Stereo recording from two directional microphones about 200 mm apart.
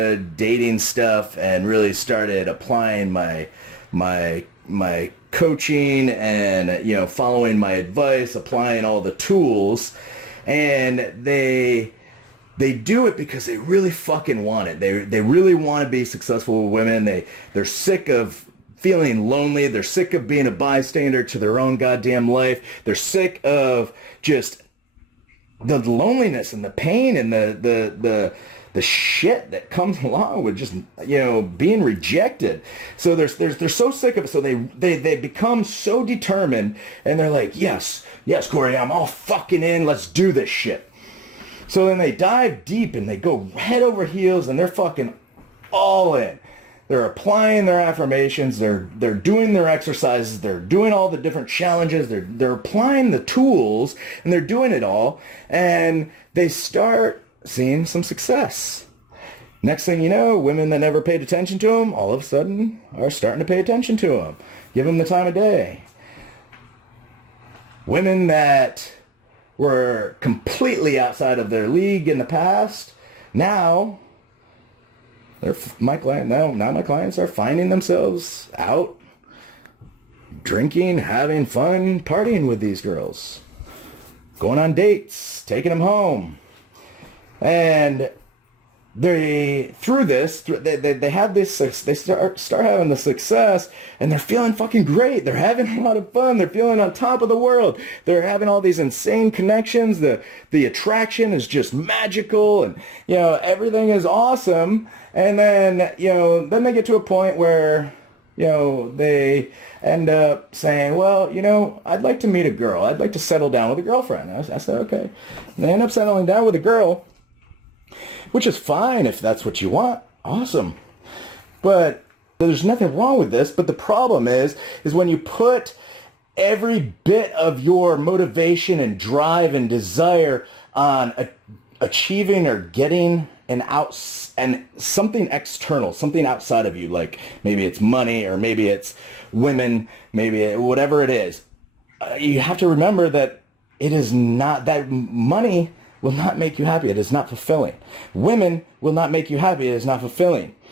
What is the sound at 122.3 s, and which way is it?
Speech, 25° right (ahead or behind).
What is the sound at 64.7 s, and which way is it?
Speech, 45° right (ahead or behind).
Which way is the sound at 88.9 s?
40° right (ahead or behind).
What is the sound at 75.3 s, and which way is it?
Speech, 50° right (ahead or behind).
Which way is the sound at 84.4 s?
35° right (ahead or behind).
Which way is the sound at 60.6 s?
40° right (ahead or behind).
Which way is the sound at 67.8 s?
45° right (ahead or behind).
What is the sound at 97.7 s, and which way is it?
Speech, 40° right (ahead or behind).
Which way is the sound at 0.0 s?
50° right (ahead or behind).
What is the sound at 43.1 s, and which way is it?
Speech, 35° right (ahead or behind).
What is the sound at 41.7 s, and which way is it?
Speech, 45° right (ahead or behind).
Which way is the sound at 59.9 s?
50° right (ahead or behind).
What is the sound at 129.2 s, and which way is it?
Speech, 25° right (ahead or behind).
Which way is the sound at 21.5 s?
45° right (ahead or behind).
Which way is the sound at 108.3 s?
30° right (ahead or behind).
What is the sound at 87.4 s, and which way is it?
Speech, 40° right (ahead or behind).